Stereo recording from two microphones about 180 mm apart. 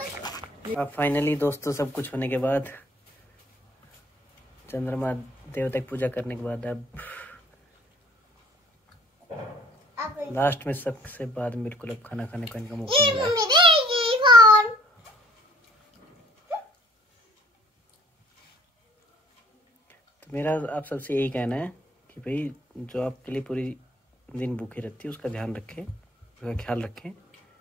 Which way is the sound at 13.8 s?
30° right (ahead or behind).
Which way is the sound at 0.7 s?
10° left (ahead or behind).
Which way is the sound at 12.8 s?
30° right (ahead or behind).